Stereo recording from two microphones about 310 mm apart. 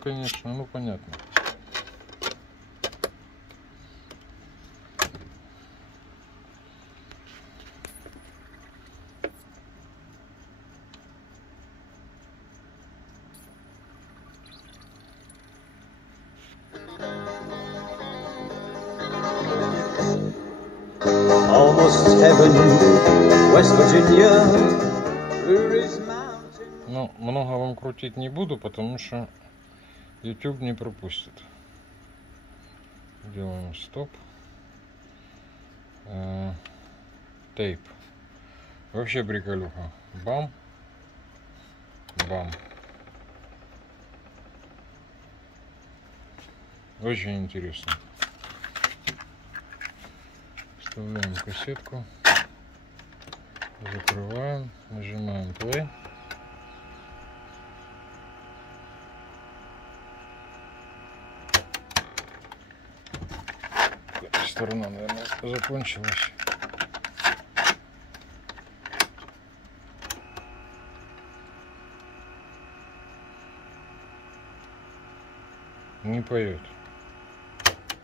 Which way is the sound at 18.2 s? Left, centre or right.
Centre.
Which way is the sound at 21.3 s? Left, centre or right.
Centre.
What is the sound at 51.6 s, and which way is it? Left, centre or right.
Speech, centre.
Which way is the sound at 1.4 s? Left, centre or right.
Centre.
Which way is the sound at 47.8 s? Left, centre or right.
Centre.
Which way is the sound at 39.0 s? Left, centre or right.
Centre.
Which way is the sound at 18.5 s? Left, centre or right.
Centre.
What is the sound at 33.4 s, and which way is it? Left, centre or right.
Music, centre.